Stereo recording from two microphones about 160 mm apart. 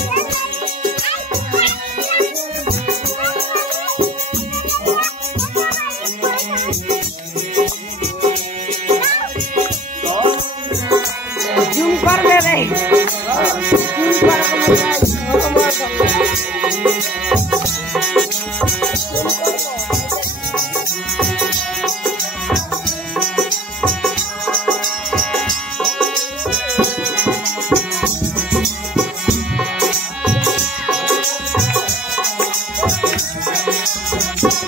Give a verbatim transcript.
zoom कर ले रे जूम कर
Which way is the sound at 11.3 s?
Centre (ahead or behind).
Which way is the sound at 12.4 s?
10° left (ahead or behind).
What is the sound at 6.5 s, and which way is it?
Music, 45° right (ahead or behind).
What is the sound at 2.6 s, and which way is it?
Music, 40° right (ahead or behind).